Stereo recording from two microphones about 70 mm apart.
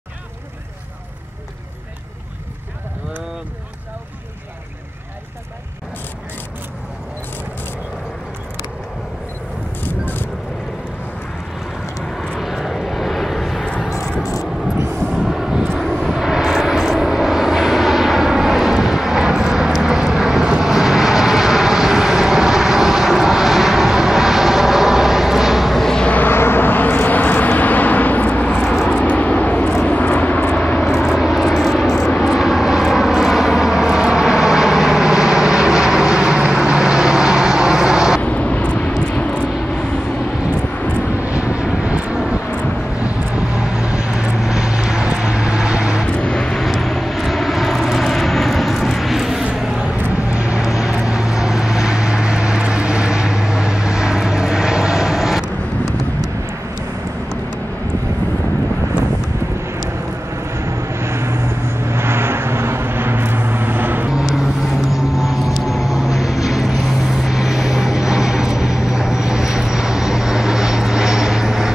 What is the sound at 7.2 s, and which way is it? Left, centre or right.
Vehicle, left.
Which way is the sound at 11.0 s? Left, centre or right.
Left.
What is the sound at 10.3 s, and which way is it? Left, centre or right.
Vehicle, centre.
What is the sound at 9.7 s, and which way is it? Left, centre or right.
Vehicle, left.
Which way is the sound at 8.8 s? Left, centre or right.
Centre.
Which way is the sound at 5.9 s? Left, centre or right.
Left.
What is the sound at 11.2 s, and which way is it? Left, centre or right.
Vehicle, centre.